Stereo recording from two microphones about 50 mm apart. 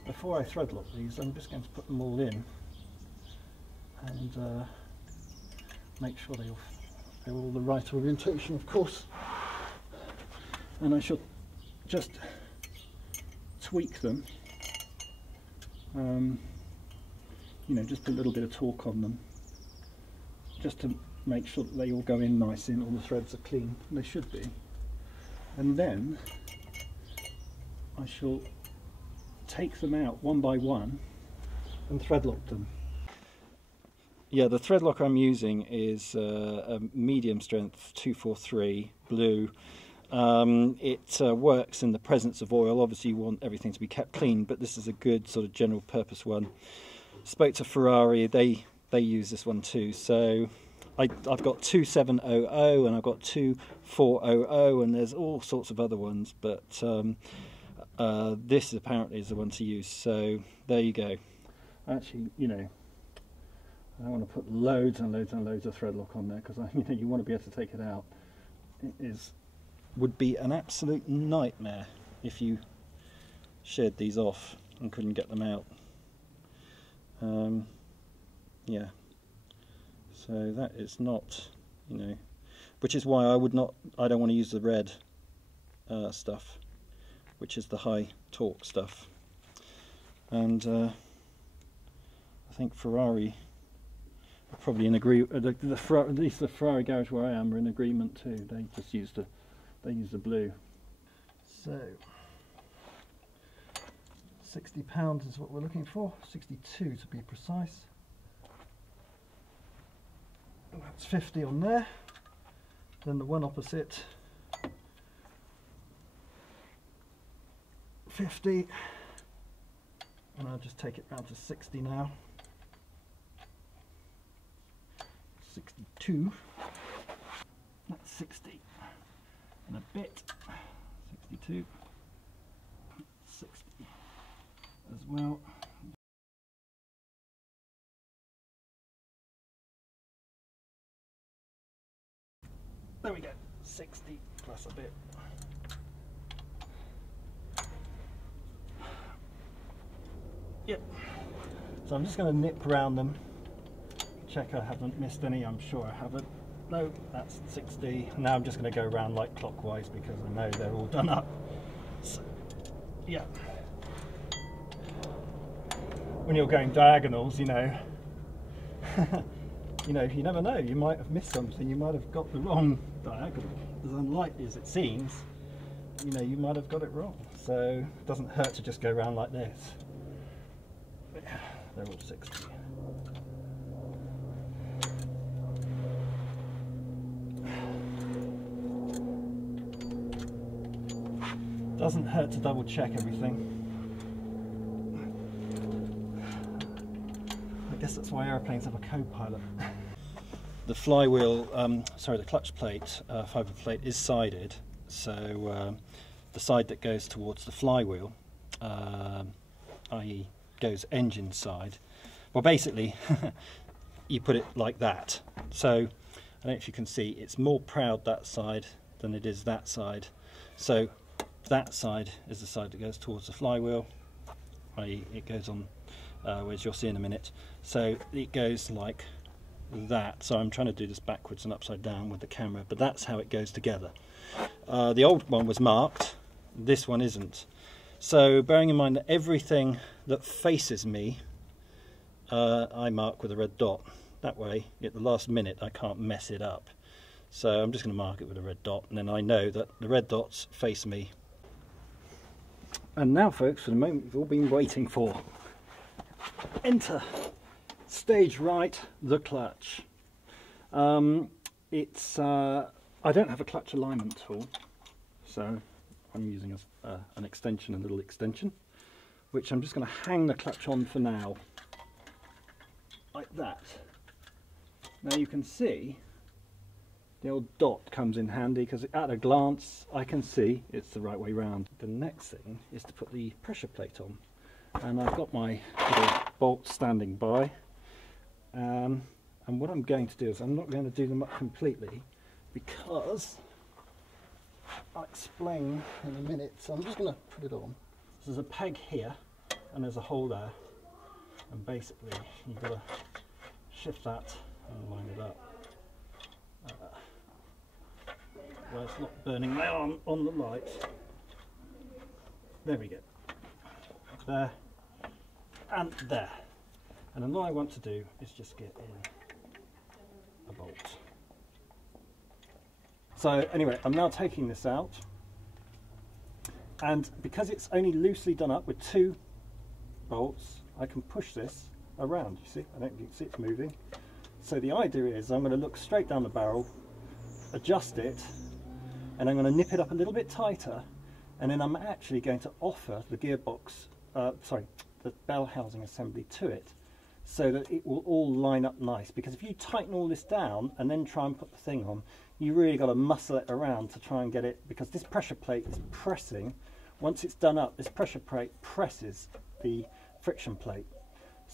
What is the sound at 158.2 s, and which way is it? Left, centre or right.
A man's voice, centre.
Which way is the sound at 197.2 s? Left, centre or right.
Centre.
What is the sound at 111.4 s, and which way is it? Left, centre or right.
Speech, centre.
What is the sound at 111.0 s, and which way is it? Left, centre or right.
Speech, centre.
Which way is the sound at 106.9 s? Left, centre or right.
Centre.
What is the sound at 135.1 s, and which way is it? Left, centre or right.
Speech, centre.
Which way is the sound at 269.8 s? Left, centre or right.
Centre.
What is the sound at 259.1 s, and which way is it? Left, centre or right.
Speech, centre.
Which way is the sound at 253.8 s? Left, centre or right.
Centre.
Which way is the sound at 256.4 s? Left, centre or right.
Centre.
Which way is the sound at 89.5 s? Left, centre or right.
Centre.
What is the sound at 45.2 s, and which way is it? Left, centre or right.
Speech, centre.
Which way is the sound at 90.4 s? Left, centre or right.
Centre.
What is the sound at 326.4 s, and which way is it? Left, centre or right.
Speech, centre.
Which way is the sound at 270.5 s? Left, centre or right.
Centre.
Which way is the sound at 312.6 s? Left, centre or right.
Centre.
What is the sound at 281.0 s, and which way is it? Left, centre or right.
Speech, centre.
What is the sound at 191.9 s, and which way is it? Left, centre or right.
Speech, centre.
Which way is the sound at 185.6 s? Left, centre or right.
Centre.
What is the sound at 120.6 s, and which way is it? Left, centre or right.
Speech, centre.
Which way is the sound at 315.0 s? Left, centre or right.
Centre.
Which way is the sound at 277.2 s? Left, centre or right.
Centre.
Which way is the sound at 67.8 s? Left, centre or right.
Centre.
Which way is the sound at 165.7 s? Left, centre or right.
Centre.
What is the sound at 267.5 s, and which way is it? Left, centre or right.
Speech, centre.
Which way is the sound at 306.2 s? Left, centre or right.
Centre.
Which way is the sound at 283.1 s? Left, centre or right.
Centre.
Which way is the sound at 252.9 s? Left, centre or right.
Centre.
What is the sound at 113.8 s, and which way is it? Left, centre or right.
Speech, centre.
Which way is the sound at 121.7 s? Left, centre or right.
Centre.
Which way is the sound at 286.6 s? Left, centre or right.
Centre.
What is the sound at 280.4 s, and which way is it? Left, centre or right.
Speech, centre.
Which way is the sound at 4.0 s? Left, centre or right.
Centre.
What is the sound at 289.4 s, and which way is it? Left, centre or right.
Speech, centre.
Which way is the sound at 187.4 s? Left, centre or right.
Centre.